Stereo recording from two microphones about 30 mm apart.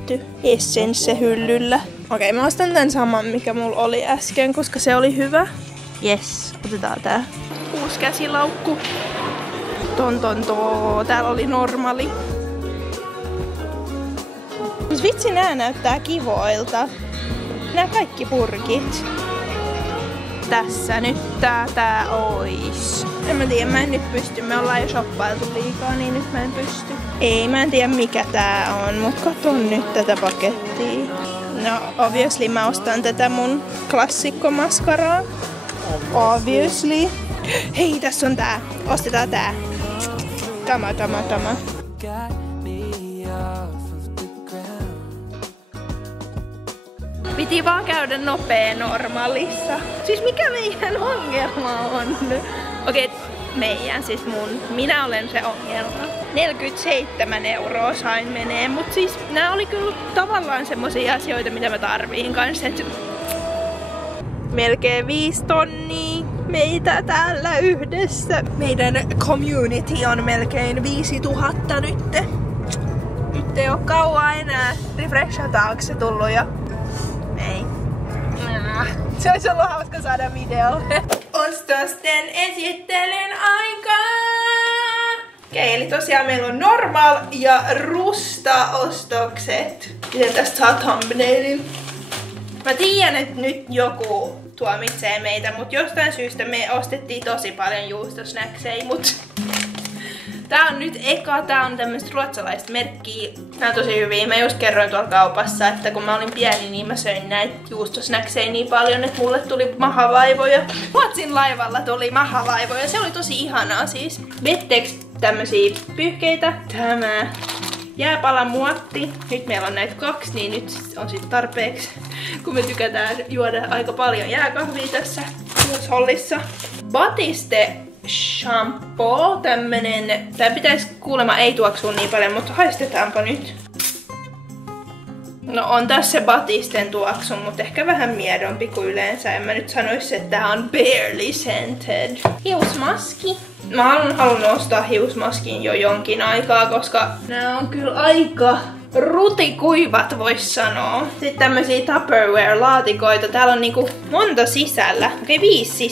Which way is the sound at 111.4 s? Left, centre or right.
Centre.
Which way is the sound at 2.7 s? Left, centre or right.
Centre.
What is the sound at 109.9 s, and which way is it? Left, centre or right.
Speech, centre.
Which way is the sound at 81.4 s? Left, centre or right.
Centre.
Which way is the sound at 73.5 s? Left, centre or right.
Centre.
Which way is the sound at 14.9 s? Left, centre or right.
Right.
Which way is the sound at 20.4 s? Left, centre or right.
Centre.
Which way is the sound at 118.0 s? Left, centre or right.
Centre.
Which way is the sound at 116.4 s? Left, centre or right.
Centre.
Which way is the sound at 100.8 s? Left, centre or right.
Centre.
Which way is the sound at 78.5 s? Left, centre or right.
Centre.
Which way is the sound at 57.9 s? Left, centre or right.
Right.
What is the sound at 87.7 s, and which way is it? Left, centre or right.
Speech, centre.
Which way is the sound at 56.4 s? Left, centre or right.
Right.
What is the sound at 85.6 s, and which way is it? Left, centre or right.
A woman's voice, left.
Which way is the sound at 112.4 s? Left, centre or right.
Left.